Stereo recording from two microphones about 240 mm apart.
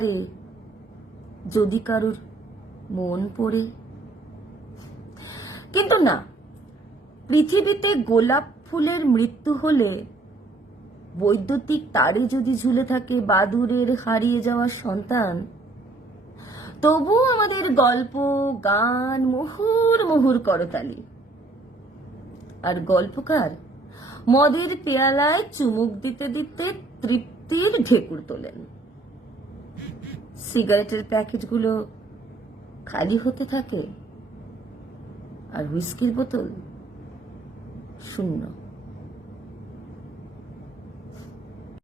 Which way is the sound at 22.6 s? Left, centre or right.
Centre.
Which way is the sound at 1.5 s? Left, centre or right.
Centre.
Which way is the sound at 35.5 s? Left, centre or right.
Centre.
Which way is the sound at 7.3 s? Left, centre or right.
Centre.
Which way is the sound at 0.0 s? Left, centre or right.
Centre.